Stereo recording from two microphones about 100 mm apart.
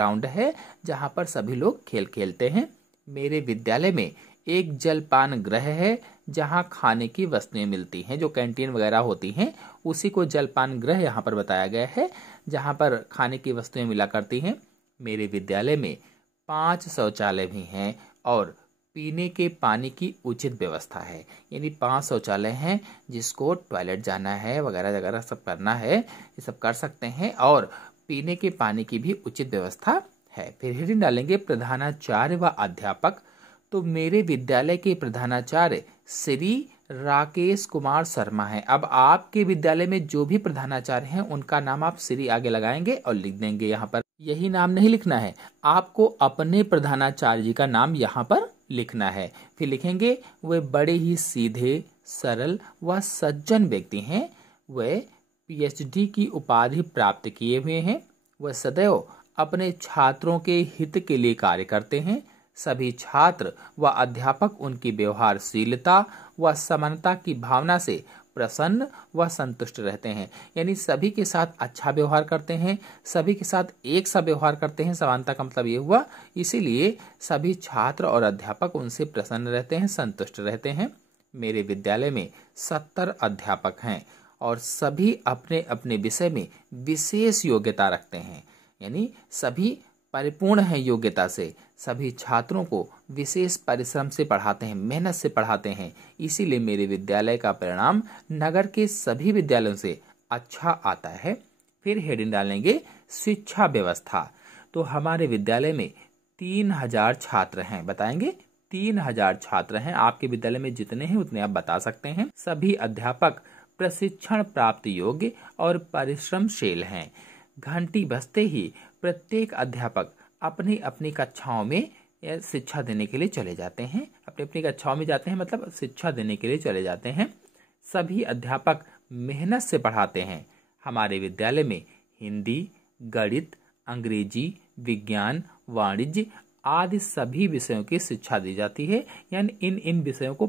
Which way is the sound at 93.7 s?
30° right (ahead or behind).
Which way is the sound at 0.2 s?
35° right (ahead or behind).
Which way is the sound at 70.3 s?
35° right (ahead or behind).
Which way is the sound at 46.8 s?
50° right (ahead or behind).